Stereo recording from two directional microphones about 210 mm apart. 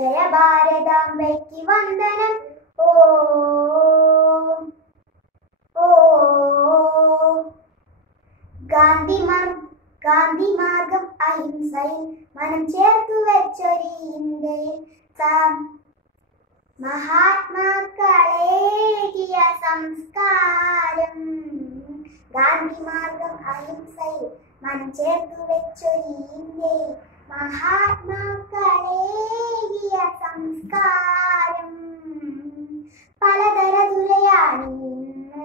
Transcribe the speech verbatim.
ജയ ഭാരതാംബയ്ക്ക് വന്ദനം. ഓം ഓം ഗാന്ധി ഗാന്ധി മാർഗം അഹിംസയിൽ മനം ചേർത്തു വെച്ചൊരു ഇന്ത്യയിൽ മഹാത്മാക്കളേകിയ സംസ്കാരം. ഗാന്ധി മാർഗം അഹിംസയിൽ മനം ചേർത്തു വെച്ചൊരു ഇന്ത്യയിൽ മഹാത്മാക്കളേകിയ സംസ്കാരം. പലതര ദുരയാണ്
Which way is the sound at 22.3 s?
15° right (ahead or behind).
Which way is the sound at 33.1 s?
15° right (ahead or behind).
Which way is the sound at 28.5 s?
15° right (ahead or behind).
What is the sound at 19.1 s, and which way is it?
Child singing, 15° right (ahead or behind).